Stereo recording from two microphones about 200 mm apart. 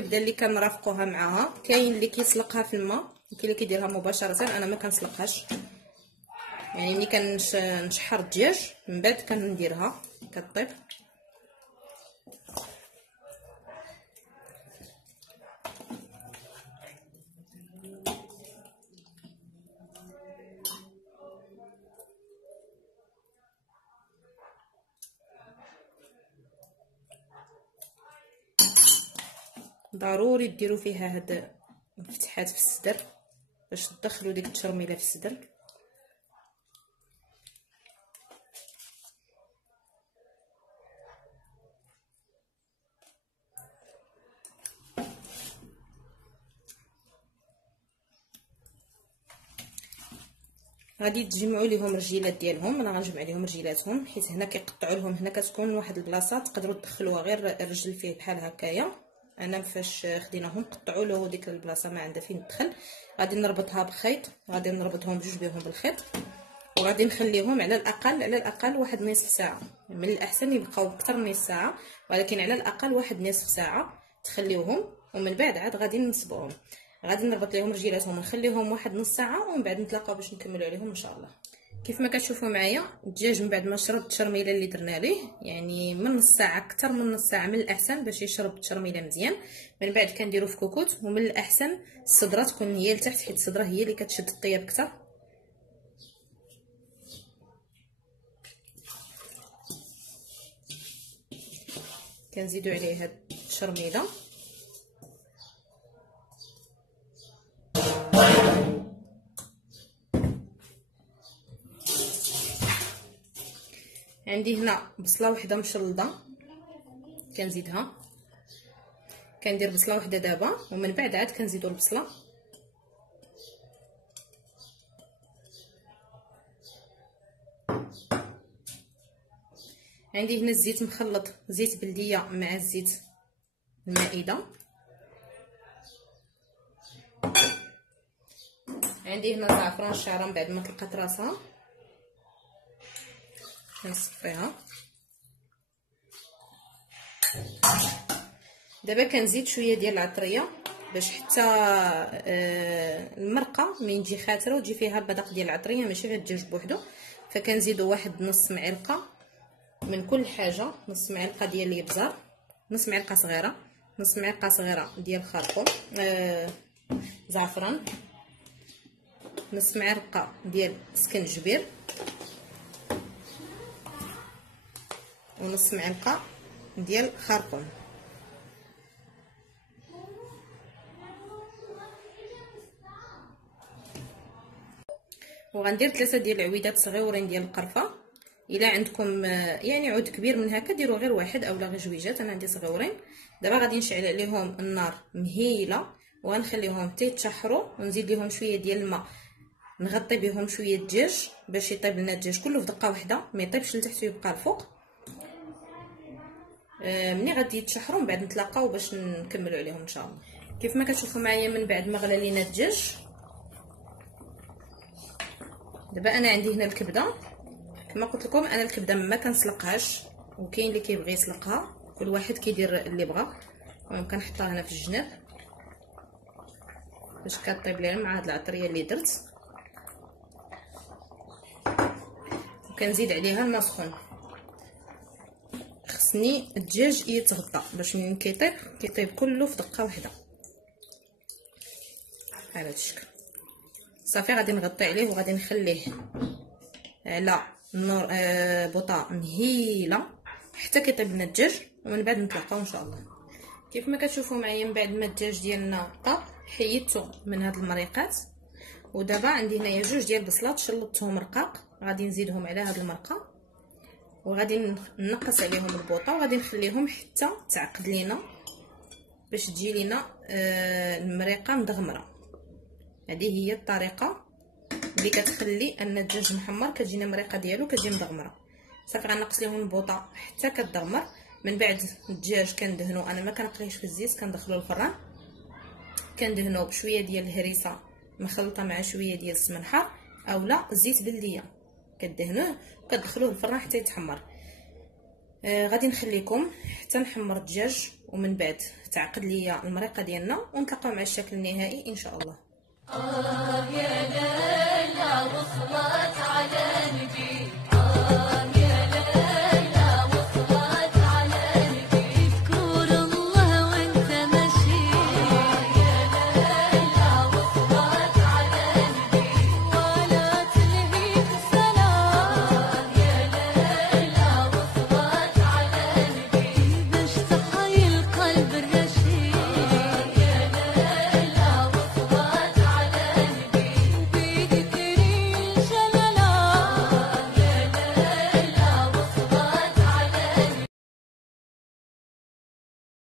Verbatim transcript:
الزبده اللي كنرافقوها معاها. كاين اللي كيسلقها في الماء وكاين اللي كيديرها مباشره. انا ما كنسلقهاش، يعني ملي كنشحر الدجاج من بعد كنديرها كطيب. ضروري ديروا فيها هاد الفتحات في الصدر باش تدخلوا ديك التشرميله في الصدر. غادي تجمعوا ليهم الرجيلات ديالهم. انا غنجمع ليهم رجيلاتهم حيت هنا كيقطعوا لهم، هنا كتكون واحد البلاصه تقدروا تدخلوها غير الرجل فيه بحال هكايا. انا فاش خديناهم قطعوا له ديك البلاصه ما عندها فين تدخل. غادي نربطها بخيط، غادي نربطهم بجوج بهم بالخيط وغادي نخليهم على الاقل على الاقل واحد نصف ساعه. من الاحسن يبقاو اكثر من نصف ساعه، ولكن على الاقل واحد نصف ساعه تخليوهم، ومن بعد عاد غادي نصبوهم. غادي نربط لهم رجيلاتهم ونخليهم واحد نص ساعه ومن بعد نتلاقاو باش نكملوا عليهم ان شاء الله. كيف ما كتشوفوا معايا الدجاج من بعد ما شرب التشرميله اللي درنا ليه، يعني من نص ساعه اكثر من نص ساعه من الاحسن باش يشرب التشرميله مزيان. من بعد كنديروا في كوكوت، ومن الاحسن الصدره تكون هي لتحت حيت الصدره هي اللي كتشد الطياب اكثر. كنزيدوا عليه هاد التشرميله عندي هنا بصله وحده مشلضه كنزيدها. كندير بصله وحده دابا ومن بعد عاد كنزيدوا البصله. عندي هنا الزيت مخلط، زيت بلديه مع الزيت المائده. عندي هنا زعفران الشعره من بعد ما طلقت راسها كنصفيها. دابا كنزيد شويه ديال العطريه باش حتى آه المرقه من تجي خاتره وتجي فيها البدق ديال العطريه ماشي غير الدجاج بوحدو. فكنزيدوا واحد نص معلقه من كل حاجه، نص معلقه ديال الابزار، نص معلقه صغيره، نص معلقه صغيره ديال الخرقوم آه زعفران، نص معلقه ديال سكنجبير، ونص معلقه ديال خرقوم. وغندير ثلاثه ديال العويدات صغيورين ديال القرفه. الا عندكم يعني عود كبير من هكا ديروا غير واحد اولا غير جويجات، انا عندي صغيورين. دابا غادي نشعل عليهم النار مهيله وغنخليهم حتى يتشحروا، ونزيد لهم شويه ديال الماء نغطي بهم شويه الدجاج باش يطيب لنا الدجاج كله في دقه واحده، ما يطيبش لتحت ويبقى الفوق. آه ملي غادي يتشحروا من بعد نتلاقاو باش نكملوا عليهم ان شاء الله. كيف ما كتشوفوا معايا من بعد ما غلى لينا الدجاج، دابا انا عندي هنا الكبده. كما قلت لكم انا الكبده ما كنسلقهاش، وكاين اللي كيبغي يسلقها، كل واحد كيدير اللي بغا. المهم كنحطها هنا في الجناب باش كطيب ليها مع هاد العطريه اللي درت، وكنزيد عليها الماء سخون. خصني الدجاج يتغطى باش ملي كيطيب كيطيب كله في دقه واحده على هذا الشكل. صافي غادي نغطي عليه وغادي نخليه على النار آه بوطه مهيله حتى كيطيب لنا الدجاج، ومن بعد نتلاقاو ان شاء الله. كيف ما كتشوفوا معايا من بعد ما الدجاج ديالنا طاب حيدته من هاد المريقات، ودابا عندي هنايا جوج ديال البصلات شلطتهم رقاق، غادي نزيدهم على هاد المرقه وغادي نقص عليهم البوطه، وغادي نخليهم حتى تعقد لينا باش تجي لينا آه المريقه مدغمره. هذه هي الطريقه اللي كتخلي ان الدجاج محمر كتجينا المريقه ديالو كتجي مدغمره. صافي غنقص لهم البوطه حتى كتدغمر. من بعد الدجاج كندهنو، انا ما كنقليش في الزيت، كندخلو الفران كندهنو بشويه ديال الهريسه مخلطه مع شويه ديال السمن حار اولا زيت بلديه، كدهنوه وكتدخلوه الفران حتى يتحمر. آه غادي نخليكم حتى نحمر الدجاج، ومن بعد تعقد ليا المريقه ديالنا، ونتلاقاو مع الشكل النهائي ان شاء الله. آه يا ليلى وصلت على نبي، آه يا ليلى وصلت على نبي، اذكر الله وانت ماشي، آه يا ليلى وصلت على نبي، ولا تلهيك سلام، آه يا ليلى وصلت على نبي، باش تحيي القلب الرشيد، آه يا ليلى وصلت على نبي، وبذكري شللا، آه يا ليلى وصلت على نبي.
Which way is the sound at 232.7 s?
55° right (ahead or behind).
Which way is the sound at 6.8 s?
55° right (ahead or behind).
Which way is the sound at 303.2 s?
Centre (ahead or behind).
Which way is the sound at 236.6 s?
50° right (ahead or behind).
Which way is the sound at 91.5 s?
50° right (ahead or behind).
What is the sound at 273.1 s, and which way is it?
A woman's voice, 50° right (ahead or behind).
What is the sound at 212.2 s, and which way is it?
Speech, 45° right (ahead or behind).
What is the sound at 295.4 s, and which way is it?
Speech, 50° right (ahead or behind).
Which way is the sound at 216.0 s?
55° right (ahead or behind).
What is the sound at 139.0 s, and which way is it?
Speech, 45° right (ahead or behind).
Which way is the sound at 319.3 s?
Centre (ahead or behind).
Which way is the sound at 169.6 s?
50° right (ahead or behind).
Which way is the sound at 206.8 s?
50° right (ahead or behind).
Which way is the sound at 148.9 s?
50° right (ahead or behind).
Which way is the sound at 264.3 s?
50° right (ahead or behind).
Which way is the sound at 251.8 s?
50° right (ahead or behind).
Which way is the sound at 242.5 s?
50° right (ahead or behind).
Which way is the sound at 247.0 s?
55° right (ahead or behind).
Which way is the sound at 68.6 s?
50° right (ahead or behind).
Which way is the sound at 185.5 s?
50° right (ahead or behind).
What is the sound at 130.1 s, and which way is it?
Speech, 50° right (ahead or behind).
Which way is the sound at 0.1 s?
50° right (ahead or behind).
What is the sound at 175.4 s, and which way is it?
A woman's voice, 45° right (ahead or behind).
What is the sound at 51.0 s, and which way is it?
Speech, 50° right (ahead or behind).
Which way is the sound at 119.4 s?
50° right (ahead or behind).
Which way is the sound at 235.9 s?
55° right (ahead or behind).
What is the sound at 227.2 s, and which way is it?
Speech, 55° right (ahead or behind).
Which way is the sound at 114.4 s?
50° right (ahead or behind).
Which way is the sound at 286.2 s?
50° right (ahead or behind).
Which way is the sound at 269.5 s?
50° right (ahead or behind).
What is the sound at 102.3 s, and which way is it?
Speech, 55° right (ahead or behind).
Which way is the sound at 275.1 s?
50° right (ahead or behind).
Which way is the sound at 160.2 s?
40° right (ahead or behind).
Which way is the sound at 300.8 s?
50° right (ahead or behind).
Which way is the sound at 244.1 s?
50° right (ahead or behind).